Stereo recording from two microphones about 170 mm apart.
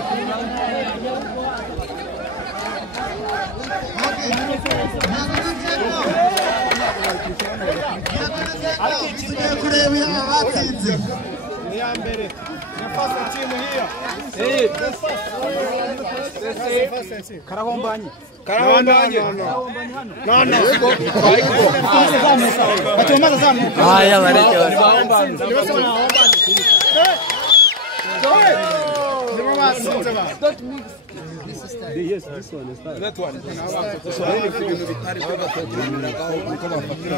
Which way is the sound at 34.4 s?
60° left (ahead or behind).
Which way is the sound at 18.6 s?
65° left (ahead or behind).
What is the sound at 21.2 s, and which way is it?
Speech, 30° left (ahead or behind).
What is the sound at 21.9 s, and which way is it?
Speech, 50° left (ahead or behind).